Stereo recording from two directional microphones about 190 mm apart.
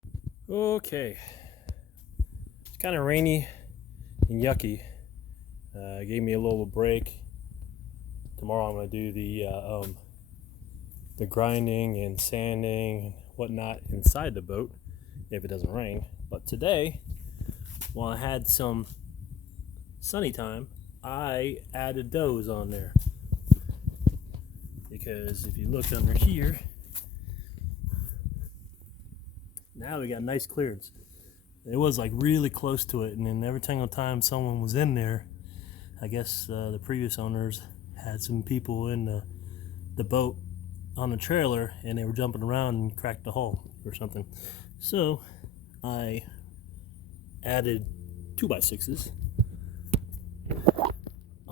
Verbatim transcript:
Okay, it's kind of rainy and yucky. Uh, gave me a little break. Tomorrow I'm going to do the uh, um, the grinding and sanding and whatnot inside the boat if it doesn't rain. But today, while I had some sunny time, I added those on there. Because if you look under here, now we got nice clearance. It was like really close to it, and then every single time someone was in there, I guess uh, the previous owners had some people in the, the boat on the trailer, and they were jumping around and cracked the hull or something. So I added two by sixes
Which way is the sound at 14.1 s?
5° left (ahead or behind).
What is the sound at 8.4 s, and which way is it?
Speech, 20° left (ahead or behind).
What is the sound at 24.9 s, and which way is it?
Speech, 50° left (ahead or behind).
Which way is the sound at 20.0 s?
15° left (ahead or behind).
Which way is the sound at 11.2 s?
35° left (ahead or behind).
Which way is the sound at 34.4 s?
35° left (ahead or behind).